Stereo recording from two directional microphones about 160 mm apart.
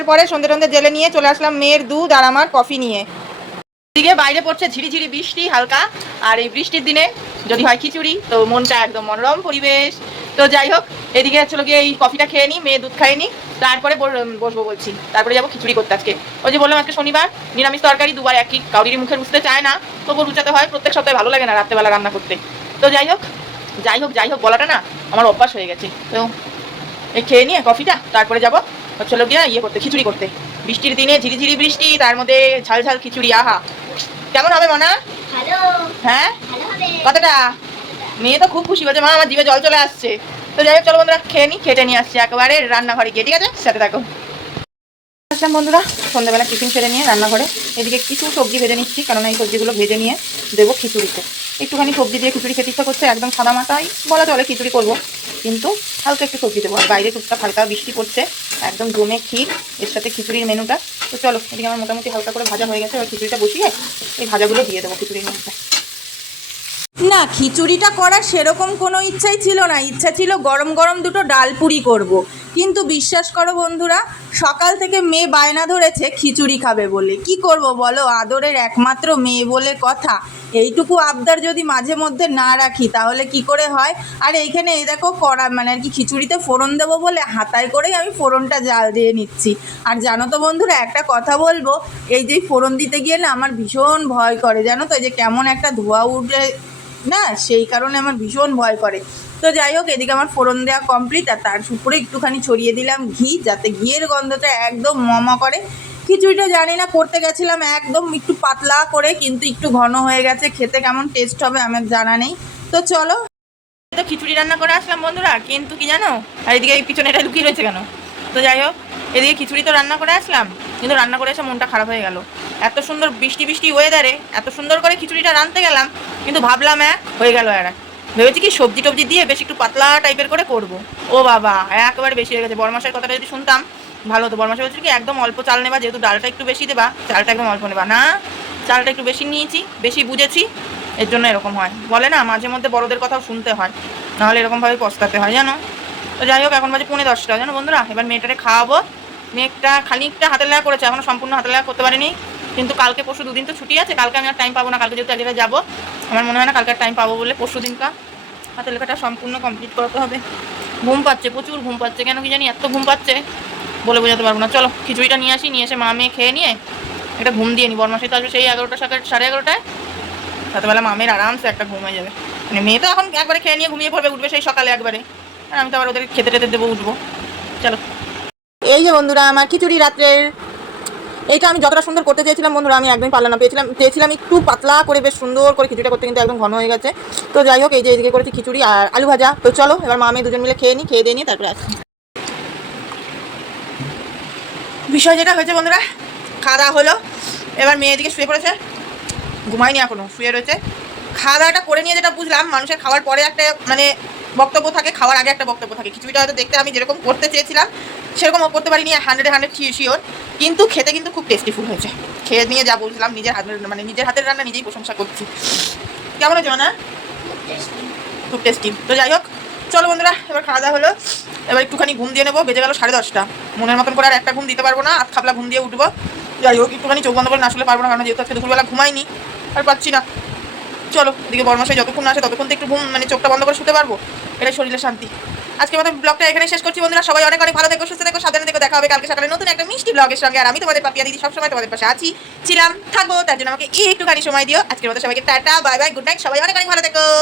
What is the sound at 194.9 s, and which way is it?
A woman's voice, 5° right (ahead or behind).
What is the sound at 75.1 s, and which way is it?
A woman's voice, 30° left (ahead or behind).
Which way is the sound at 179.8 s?
30° right (ahead or behind).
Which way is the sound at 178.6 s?
30° right (ahead or behind).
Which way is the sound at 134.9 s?
5° right (ahead or behind).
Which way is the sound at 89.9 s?
25° left (ahead or behind).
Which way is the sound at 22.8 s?
5° left (ahead or behind).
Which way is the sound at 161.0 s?
10° right (ahead or behind).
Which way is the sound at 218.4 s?
Centre (ahead or behind).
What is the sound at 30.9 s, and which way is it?
Speech, 5° left (ahead or behind).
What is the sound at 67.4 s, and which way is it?
A woman's voice, 25° left (ahead or behind).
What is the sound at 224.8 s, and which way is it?
Speech, centre (ahead or behind).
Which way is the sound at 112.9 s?
25° left (ahead or behind).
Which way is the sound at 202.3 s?
Centre (ahead or behind).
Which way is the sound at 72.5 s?
20° left (ahead or behind).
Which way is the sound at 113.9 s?
5° right (ahead or behind).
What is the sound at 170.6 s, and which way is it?
Speech, 5° right (ahead or behind).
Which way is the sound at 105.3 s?
20° left (ahead or behind).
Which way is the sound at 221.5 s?
5° right (ahead or behind).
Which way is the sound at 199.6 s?
Centre (ahead or behind).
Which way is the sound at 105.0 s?
5° left (ahead or behind).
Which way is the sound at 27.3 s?
5° left (ahead or behind).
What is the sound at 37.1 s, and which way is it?
A woman's voice, 10° right (ahead or behind).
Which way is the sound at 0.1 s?
Centre (ahead or behind).